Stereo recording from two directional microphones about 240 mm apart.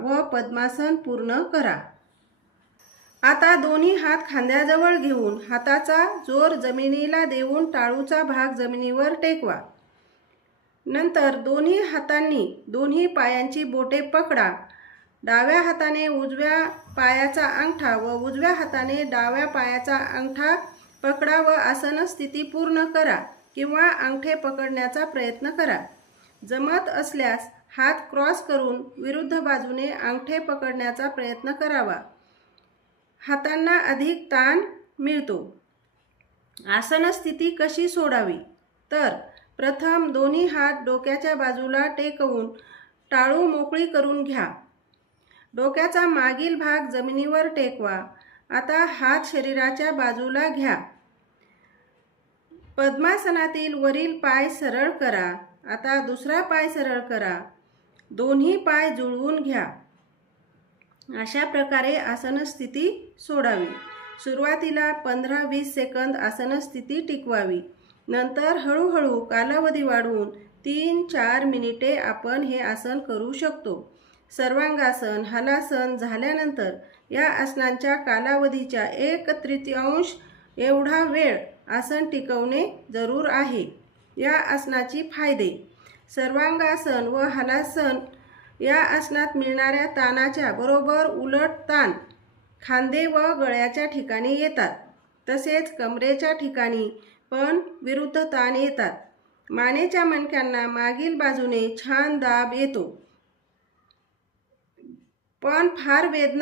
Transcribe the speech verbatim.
व पद्मासन पूर्ण करा। आता दोन्ही हात खांद्याजवळ घेऊन हाताचा जोर जमिनीला देऊन टाळूचा भाग जमिनीवर टेकवा। नंतर दोन्ही हातांनी दोन्ही पायांची बोटे पकडा। डाव्या हाताने उजव्या पायाचा अंगठा व उजव्या हाताने डाव्या पायाचा अंगठा पकडा व आसन स्थिती पूर्ण करा किंवा अंगठे पकडण्याचा प्रयत्न करा। जमत असल्यास हात क्रॉस करून विरुद्ध बाजूने अंगठे पकडण्याचा प्रयत्न करावा। हातांना अधिक ताण मिळतो। आसन स्थिती कशी सोडावी तर प्रथम दोन्ही हात डोक्याच्या बाजूला टेकवून टाळू मोकळी करून घ्या। डोक्याचा मागील भाग जमिनीवर टेकवा। आता हात शरीराच्या बाजूला घ्या। पद्मासनातील वरील पाय सरळ करा। आता दुसरा पाय सरळ करा। दोन्ही पाय जुळवून घ्या। अशा प्रकारे आसन स्थिती सोडावी। सुरुवातीला पंधरा वीस सेकंद आसन स्थिती टिकवावी। नंतर हळूहळू कालावधी वाढवून तीन चार मिनिटे आपण हे आसन करू शकतो। सर्वांगासन हलासन झाल्यानंतर या आसनांच्या कालावधीच्या एक तृतीयांश एवढा वेळ आसन टिकवणे जरूर आहे। या आसनाची फायदे: सर्वांगासन व हलासन या आसनात मिळणाऱ्या ताणाच्या बरोबर उलट ताण खांदे व गळ्याच्या ठिकाणी येतात। तसेच कमरेच्या ठिकाणी पण विरुद्ध ताण येतात। मानेच्या मणक्यांना मागील बाजूने छान दाब येतो, पण फार वेदना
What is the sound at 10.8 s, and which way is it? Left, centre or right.
A woman's voice, right.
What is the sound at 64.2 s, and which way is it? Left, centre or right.
A woman's voice, right.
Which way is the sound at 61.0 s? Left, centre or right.
Right.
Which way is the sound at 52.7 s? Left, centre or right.
Right.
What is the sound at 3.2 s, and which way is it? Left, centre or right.
A woman's voice, right.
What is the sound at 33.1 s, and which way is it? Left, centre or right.
Speech, right.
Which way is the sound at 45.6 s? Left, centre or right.
Right.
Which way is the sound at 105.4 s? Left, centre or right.
Right.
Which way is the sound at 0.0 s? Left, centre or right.
Right.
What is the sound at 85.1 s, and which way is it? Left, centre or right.
A woman's voice, right.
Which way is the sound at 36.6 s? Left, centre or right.
Right.